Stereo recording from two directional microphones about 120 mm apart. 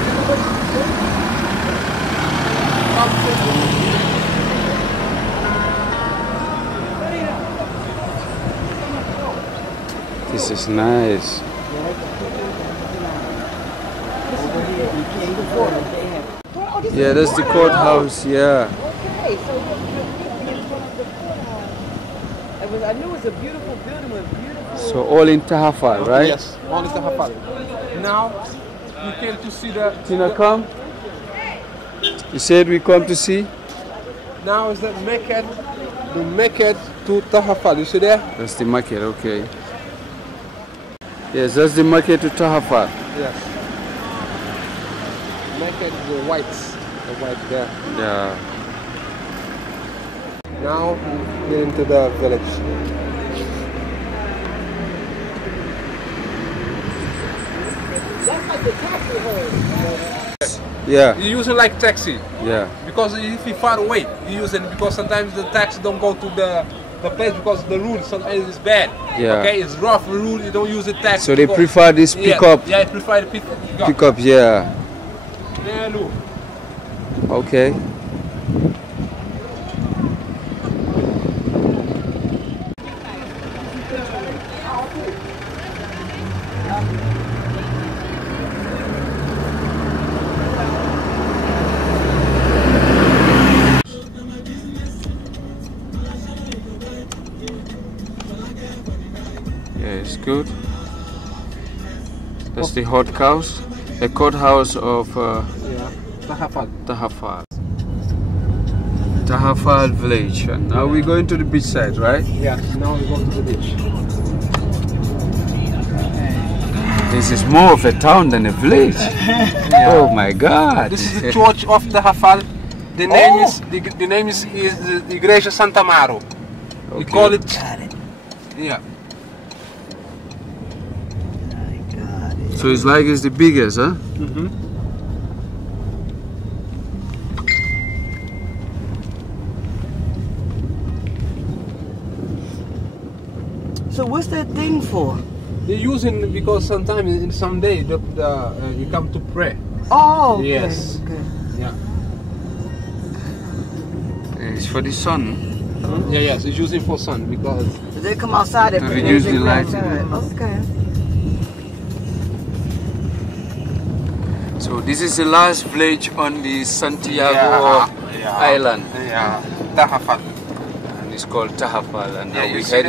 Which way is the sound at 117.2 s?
5° left (ahead or behind).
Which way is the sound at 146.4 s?
45° right (ahead or behind).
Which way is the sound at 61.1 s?
15° left (ahead or behind).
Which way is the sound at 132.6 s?
15° left (ahead or behind).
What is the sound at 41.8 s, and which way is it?
Speech, 15° right (ahead or behind).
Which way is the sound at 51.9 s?
30° right (ahead or behind).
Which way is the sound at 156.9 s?
5° right (ahead or behind).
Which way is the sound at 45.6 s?
45° right (ahead or behind).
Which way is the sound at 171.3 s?
5° left (ahead or behind).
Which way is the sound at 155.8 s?
40° right (ahead or behind).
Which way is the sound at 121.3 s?
30° right (ahead or behind).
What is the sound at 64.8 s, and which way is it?
A man's voice, centre (ahead or behind).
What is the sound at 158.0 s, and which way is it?
Speech, 25° right (ahead or behind).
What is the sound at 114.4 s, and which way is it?
Music, 20° left (ahead or behind).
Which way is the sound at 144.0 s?
30° right (ahead or behind).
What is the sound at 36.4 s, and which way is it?
A man's voice, 40° right (ahead or behind).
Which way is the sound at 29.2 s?
20° right (ahead or behind).